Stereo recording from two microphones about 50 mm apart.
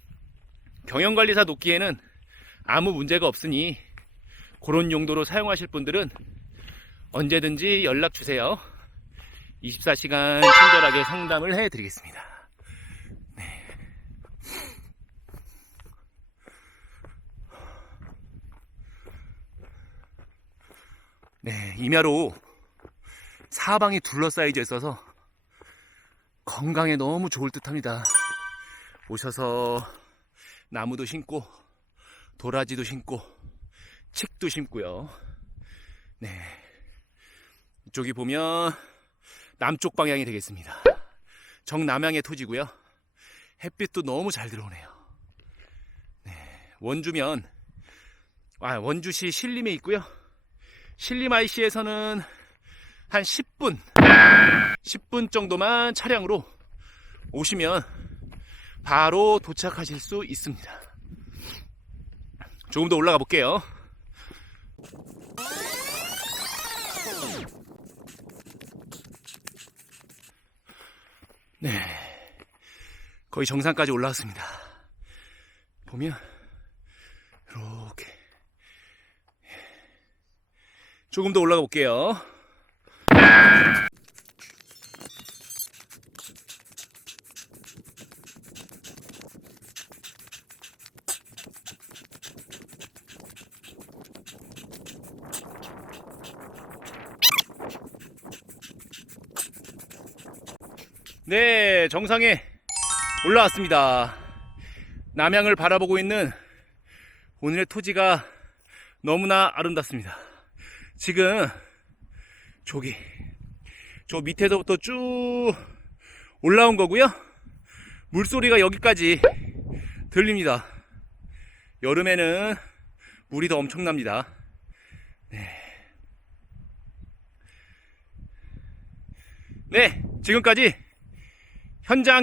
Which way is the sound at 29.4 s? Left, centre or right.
Right.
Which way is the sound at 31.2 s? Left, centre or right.
Centre.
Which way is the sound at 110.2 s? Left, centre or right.
Right.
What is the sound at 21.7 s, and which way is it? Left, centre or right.
Speech, right.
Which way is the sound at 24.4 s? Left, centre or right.
Right.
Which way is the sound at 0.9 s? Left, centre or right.
Right.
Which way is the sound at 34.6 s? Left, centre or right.
Right.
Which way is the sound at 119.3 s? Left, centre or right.
Centre.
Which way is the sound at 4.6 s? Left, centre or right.
Right.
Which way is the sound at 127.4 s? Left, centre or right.
Centre.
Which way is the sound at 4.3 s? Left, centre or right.
Right.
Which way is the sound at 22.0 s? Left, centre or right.
Right.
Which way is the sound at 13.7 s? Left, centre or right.
Centre.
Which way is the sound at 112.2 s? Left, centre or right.
Right.